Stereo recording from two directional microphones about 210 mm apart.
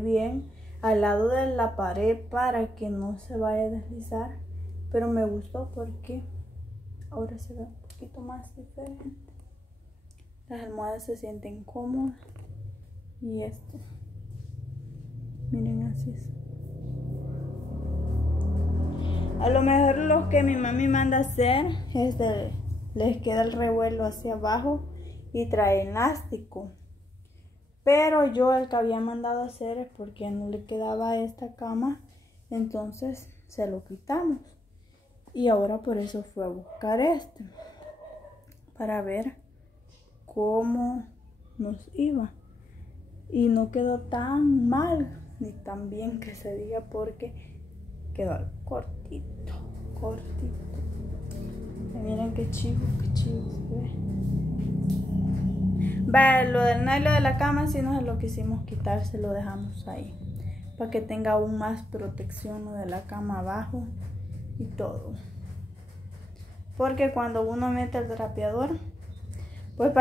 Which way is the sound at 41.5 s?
35° left (ahead or behind).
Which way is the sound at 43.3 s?
40° left (ahead or behind).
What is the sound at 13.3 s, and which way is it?
A woman's voice, 20° left (ahead or behind).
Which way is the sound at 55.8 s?
10° left (ahead or behind).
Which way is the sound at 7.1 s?
Centre (ahead or behind).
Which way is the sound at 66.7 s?
Centre (ahead or behind).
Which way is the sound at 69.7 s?
Centre (ahead or behind).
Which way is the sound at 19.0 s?
30° left (ahead or behind).